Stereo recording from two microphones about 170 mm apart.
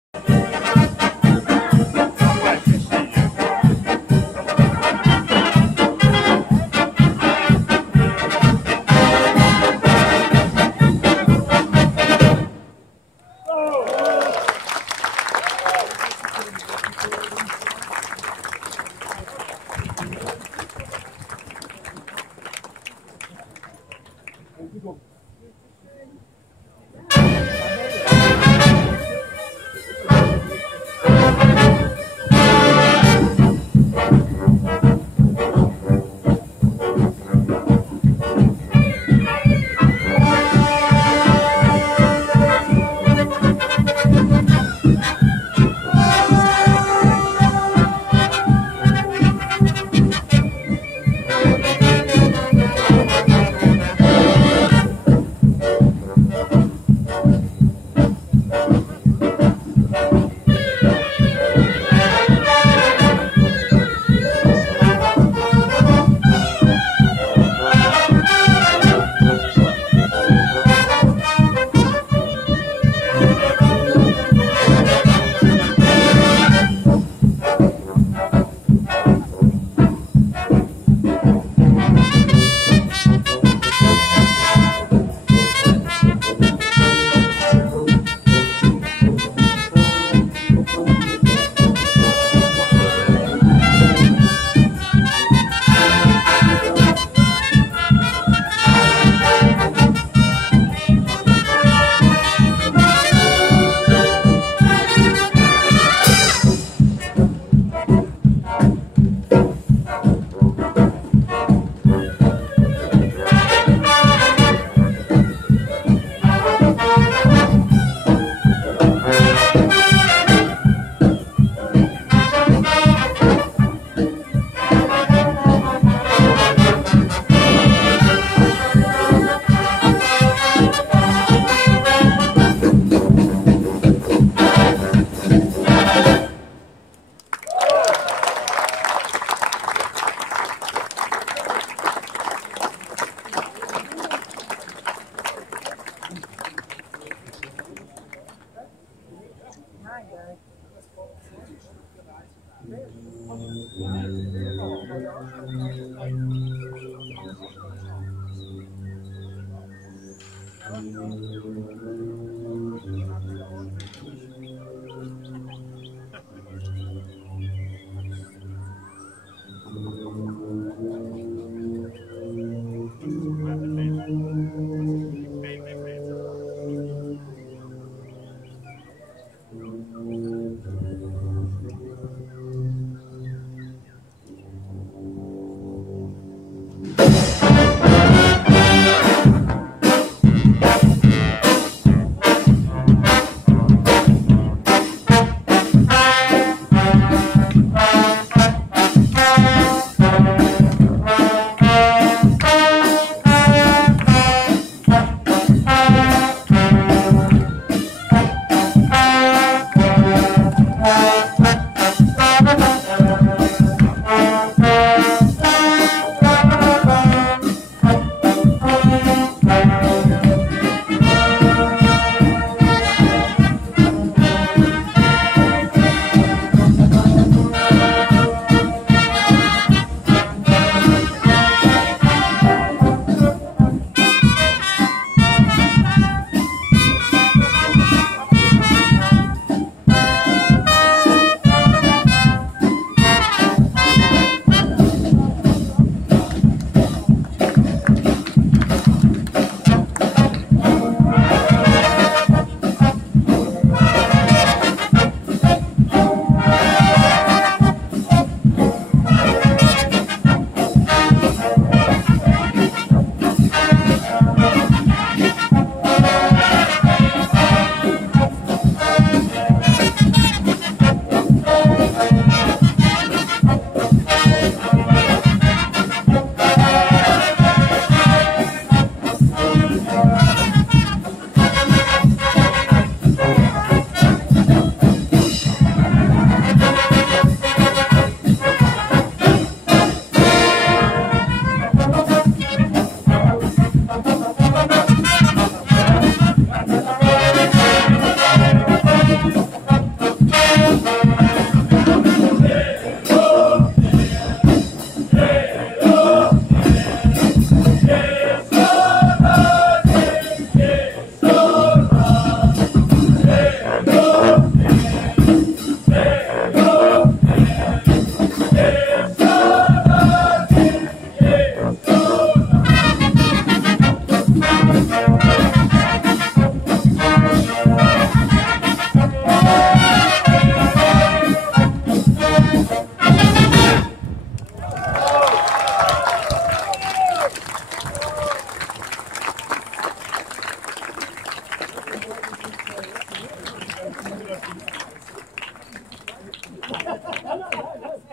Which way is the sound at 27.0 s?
15° left (ahead or behind).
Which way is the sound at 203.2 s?
15° left (ahead or behind).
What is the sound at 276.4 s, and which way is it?
Music, 10° left (ahead or behind).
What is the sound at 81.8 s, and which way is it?
Music, centre (ahead or behind).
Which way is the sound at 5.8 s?
Centre (ahead or behind).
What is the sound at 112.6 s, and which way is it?
Music, 10° left (ahead or behind).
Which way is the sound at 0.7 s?
20° right (ahead or behind).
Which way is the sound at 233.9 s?
10° left (ahead or behind).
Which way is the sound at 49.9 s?
10° left (ahead or behind).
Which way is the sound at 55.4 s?
5° left (ahead or behind).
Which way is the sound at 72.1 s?
15° left (ahead or behind).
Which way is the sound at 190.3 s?
5° left (ahead or behind).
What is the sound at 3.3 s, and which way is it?
Music, 15° right (ahead or behind).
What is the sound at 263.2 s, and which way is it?
Music, 10° left (ahead or behind).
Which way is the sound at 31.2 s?
10° left (ahead or behind).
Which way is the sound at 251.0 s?
15° left (ahead or behind).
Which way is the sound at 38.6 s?
10° left (ahead or behind).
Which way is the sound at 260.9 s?
10° left (ahead or behind).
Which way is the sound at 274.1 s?
10° left (ahead or behind).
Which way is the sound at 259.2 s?
15° left (ahead or behind).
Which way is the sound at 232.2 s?
10° left (ahead or behind).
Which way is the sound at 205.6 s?
Centre (ahead or behind).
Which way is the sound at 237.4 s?
15° left (ahead or behind).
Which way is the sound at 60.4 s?
10° left (ahead or behind).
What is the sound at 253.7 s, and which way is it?
Music, 15° left (ahead or behind).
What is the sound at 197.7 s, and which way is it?
Music, 15° left (ahead or behind).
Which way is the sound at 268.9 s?
5° left (ahead or behind).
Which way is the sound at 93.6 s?
5° left (ahead or behind).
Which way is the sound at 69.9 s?
15° left (ahead or behind).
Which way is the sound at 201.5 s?
5° left (ahead or behind).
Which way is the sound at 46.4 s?
20° left (ahead or behind).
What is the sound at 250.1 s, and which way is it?
Music, 10° left (ahead or behind).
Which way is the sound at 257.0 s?
15° left (ahead or behind).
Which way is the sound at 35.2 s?
10° left (ahead or behind).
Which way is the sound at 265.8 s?
10° left (ahead or behind).